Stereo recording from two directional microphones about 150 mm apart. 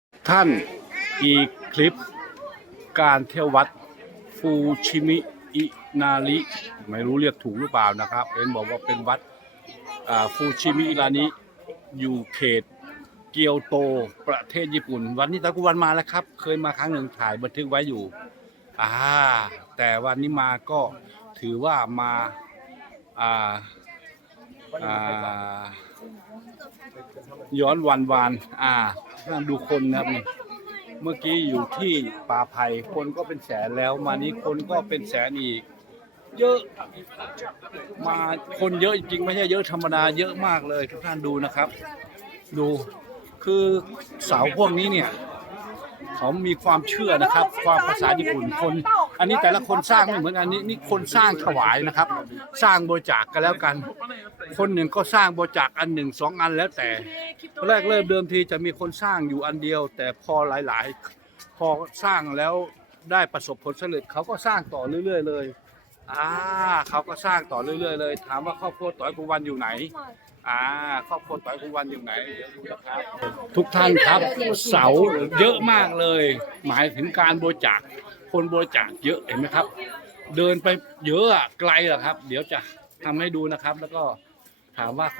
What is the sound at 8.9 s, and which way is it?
Speech, 35° right (ahead or behind).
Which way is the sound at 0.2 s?
20° right (ahead or behind).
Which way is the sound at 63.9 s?
15° right (ahead or behind).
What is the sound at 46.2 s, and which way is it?
Speech, 45° right (ahead or behind).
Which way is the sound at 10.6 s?
30° right (ahead or behind).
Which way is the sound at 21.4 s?
30° right (ahead or behind).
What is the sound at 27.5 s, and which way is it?
Speech, 35° right (ahead or behind).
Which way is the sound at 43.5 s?
35° right (ahead or behind).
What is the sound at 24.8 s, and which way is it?
Speech, 40° right (ahead or behind).